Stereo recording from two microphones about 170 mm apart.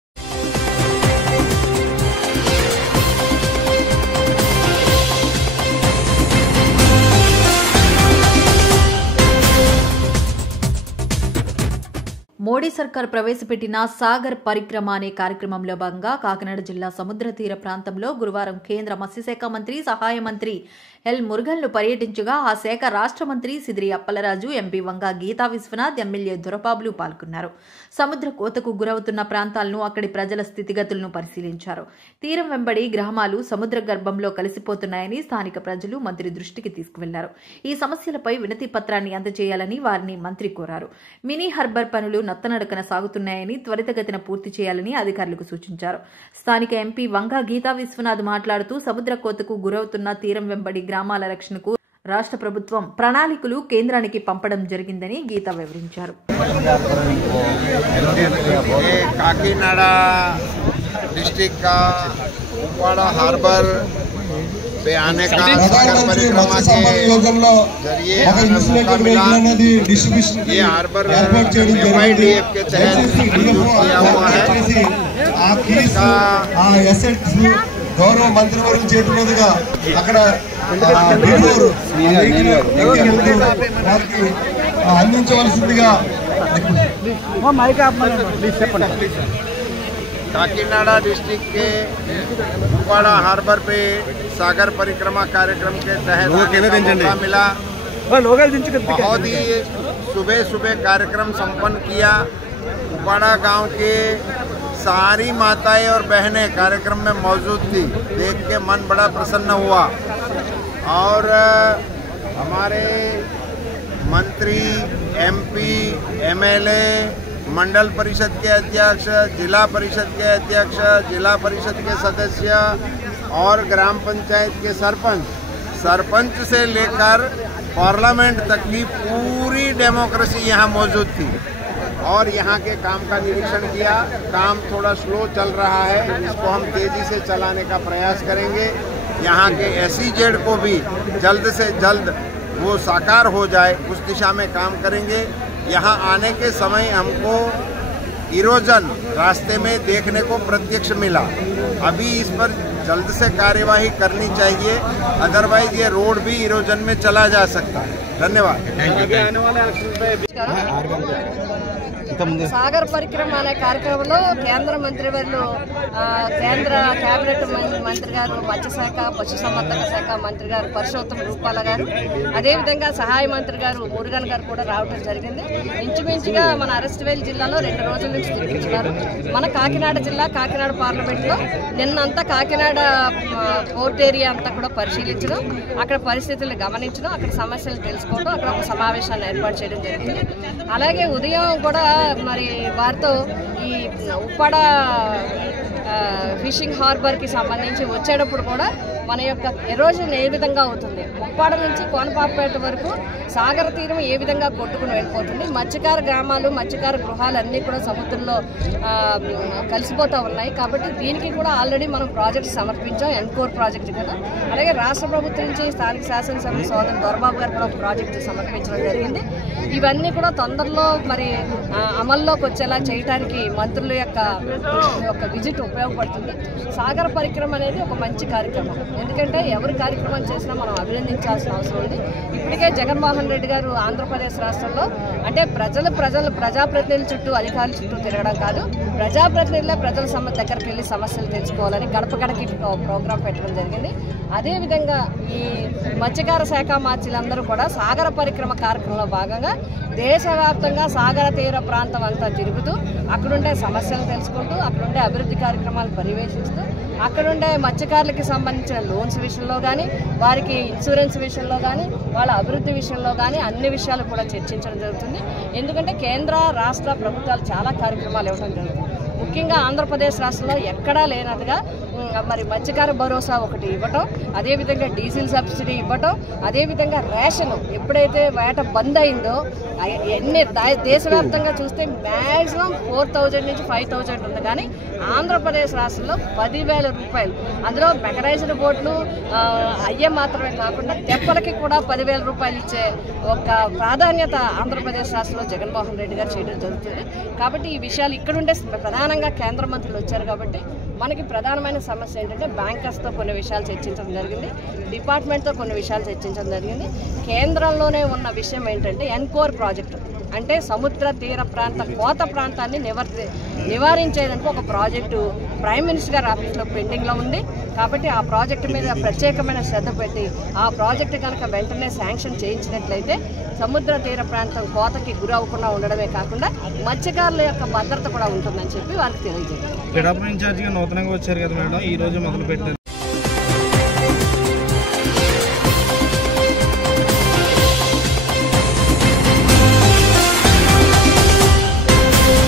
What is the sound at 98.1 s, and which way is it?
Speech, 10° left (ahead or behind).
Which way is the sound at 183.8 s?
10° right (ahead or behind).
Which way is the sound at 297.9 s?
40° right (ahead or behind).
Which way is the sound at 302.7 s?
45° right (ahead or behind).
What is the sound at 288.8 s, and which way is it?
Speech, 10° right (ahead or behind).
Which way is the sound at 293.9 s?
40° right (ahead or behind).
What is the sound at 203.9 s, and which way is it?
Speech, 45° right (ahead or behind).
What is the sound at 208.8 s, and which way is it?
Speech, 20° right (ahead or behind).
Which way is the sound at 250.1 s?
45° right (ahead or behind).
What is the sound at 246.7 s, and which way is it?
Speech, 10° right (ahead or behind).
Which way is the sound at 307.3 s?
10° right (ahead or behind).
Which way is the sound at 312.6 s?
5° right (ahead or behind).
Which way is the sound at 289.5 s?
40° right (ahead or behind).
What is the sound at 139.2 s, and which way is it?
A man's voice, 10° right (ahead or behind).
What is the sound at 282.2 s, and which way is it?
Speech, 20° right (ahead or behind).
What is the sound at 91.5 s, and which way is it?
Music, 10° right (ahead or behind).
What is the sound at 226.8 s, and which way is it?
Speech, 15° right (ahead or behind).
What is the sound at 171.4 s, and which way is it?
Speech, 15° right (ahead or behind).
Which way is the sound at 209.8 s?
50° right (ahead or behind).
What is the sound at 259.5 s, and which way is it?
Speech, 10° right (ahead or behind).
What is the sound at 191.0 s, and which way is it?
Speech, 15° right (ahead or behind).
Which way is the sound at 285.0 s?
15° right (ahead or behind).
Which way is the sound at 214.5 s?
15° right (ahead or behind).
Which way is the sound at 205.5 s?
20° right (ahead or behind).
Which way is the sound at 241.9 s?
15° right (ahead or behind).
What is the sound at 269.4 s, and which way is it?
Speech, 10° right (ahead or behind).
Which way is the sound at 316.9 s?
10° right (ahead or behind).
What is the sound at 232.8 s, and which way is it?
Speech, 10° right (ahead or behind).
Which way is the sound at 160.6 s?
65° right (ahead or behind).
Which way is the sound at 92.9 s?
15° right (ahead or behind).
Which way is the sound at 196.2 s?
45° right (ahead or behind).